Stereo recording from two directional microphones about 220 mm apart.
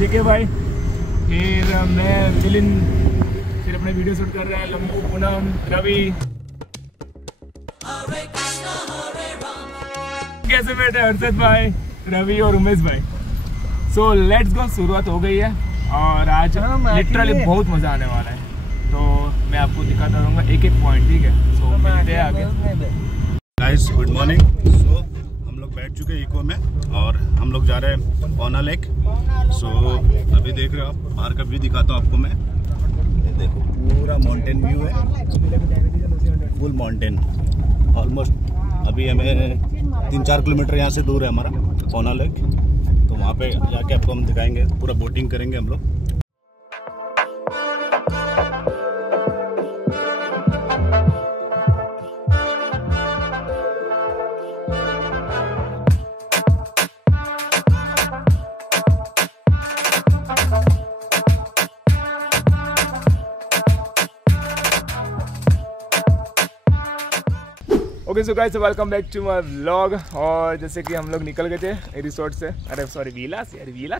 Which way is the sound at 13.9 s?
5° left (ahead or behind).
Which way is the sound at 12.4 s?
35° left (ahead or behind).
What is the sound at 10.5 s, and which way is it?
Speech, 55° left (ahead or behind).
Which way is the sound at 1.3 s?
5° left (ahead or behind).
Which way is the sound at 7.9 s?
Centre (ahead or behind).